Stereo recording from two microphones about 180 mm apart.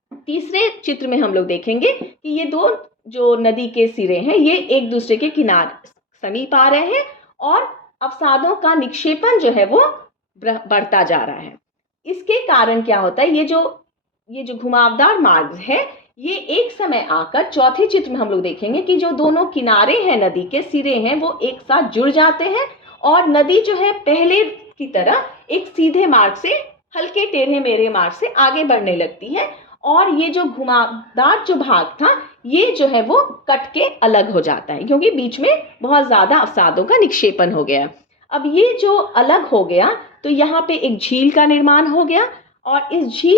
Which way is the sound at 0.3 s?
35° left (ahead or behind).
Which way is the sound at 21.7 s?
30° left (ahead or behind).